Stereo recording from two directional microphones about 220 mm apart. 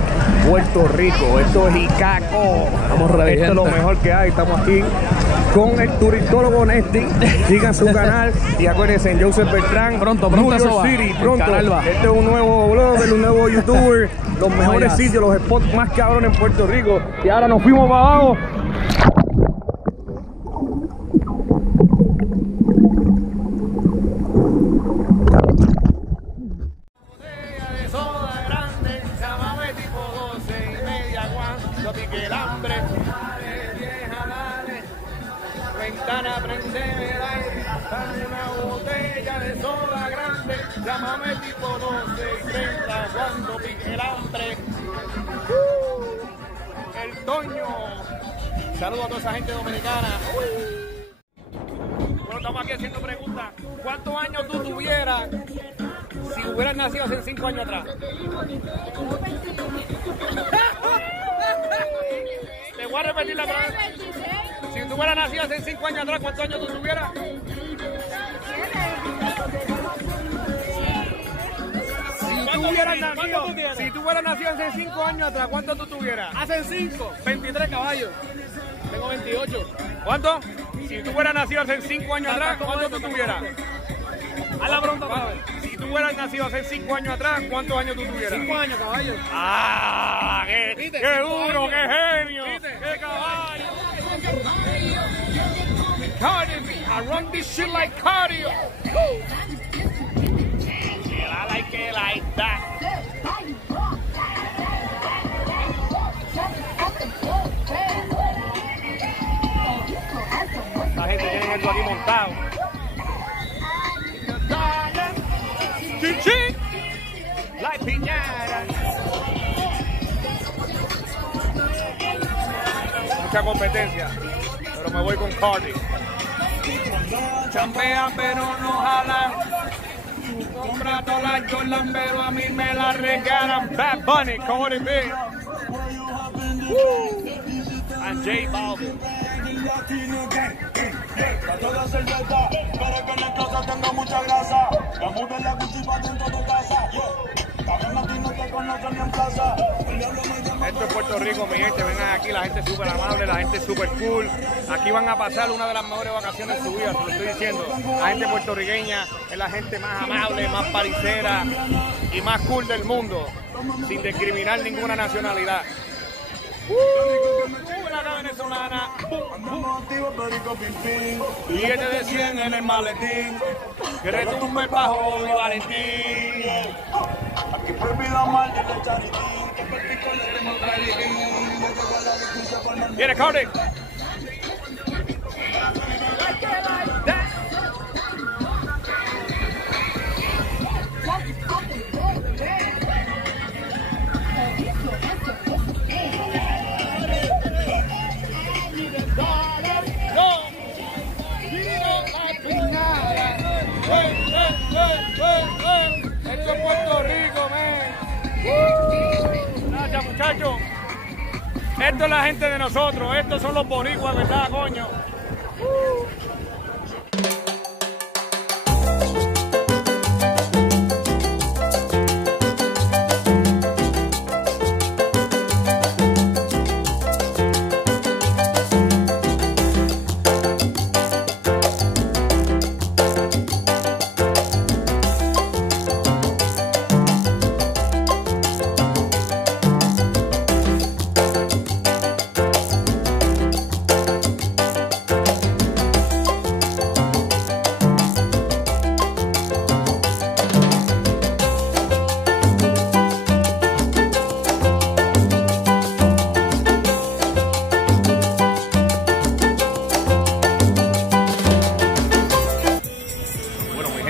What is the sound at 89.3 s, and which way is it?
Speech, centre (ahead or behind).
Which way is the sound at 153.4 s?
50° right (ahead or behind).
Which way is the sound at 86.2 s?
Centre (ahead or behind).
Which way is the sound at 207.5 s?
15° left (ahead or behind).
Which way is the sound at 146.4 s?
30° left (ahead or behind).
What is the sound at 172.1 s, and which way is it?
A man's voice, 50° right (ahead or behind).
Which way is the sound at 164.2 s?
30° left (ahead or behind).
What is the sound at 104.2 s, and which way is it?
Music, 10° left (ahead or behind).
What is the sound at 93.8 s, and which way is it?
Music, 55° right (ahead or behind).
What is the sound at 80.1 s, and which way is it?
Speech, centre (ahead or behind).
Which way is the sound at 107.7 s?
20° right (ahead or behind).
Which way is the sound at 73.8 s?
10° left (ahead or behind).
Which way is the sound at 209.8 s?
5° left (ahead or behind).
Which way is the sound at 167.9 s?
5° right (ahead or behind).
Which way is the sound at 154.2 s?
55° right (ahead or behind).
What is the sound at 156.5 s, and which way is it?
Speech, 40° right (ahead or behind).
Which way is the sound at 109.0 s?
35° right (ahead or behind).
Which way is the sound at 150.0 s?
55° right (ahead or behind).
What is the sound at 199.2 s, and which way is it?
Music, 40° right (ahead or behind).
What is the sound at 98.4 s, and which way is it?
Speech, 55° right (ahead or behind).